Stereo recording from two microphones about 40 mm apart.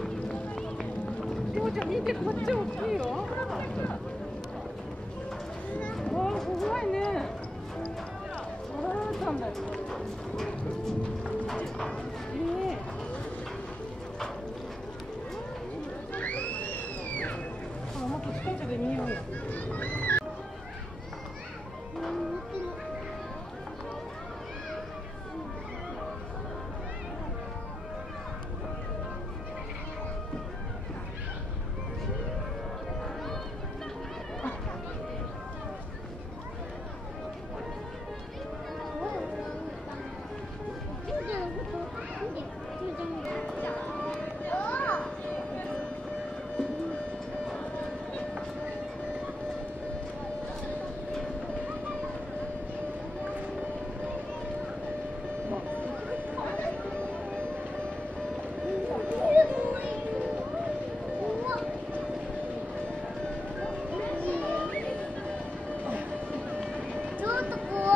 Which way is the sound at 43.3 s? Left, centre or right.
Centre.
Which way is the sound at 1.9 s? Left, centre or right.
Centre.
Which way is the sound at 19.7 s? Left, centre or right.
Left.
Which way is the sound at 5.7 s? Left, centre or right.
Left.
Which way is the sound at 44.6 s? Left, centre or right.
Left.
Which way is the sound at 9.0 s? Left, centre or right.
Centre.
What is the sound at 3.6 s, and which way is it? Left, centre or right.
Vehicle, left.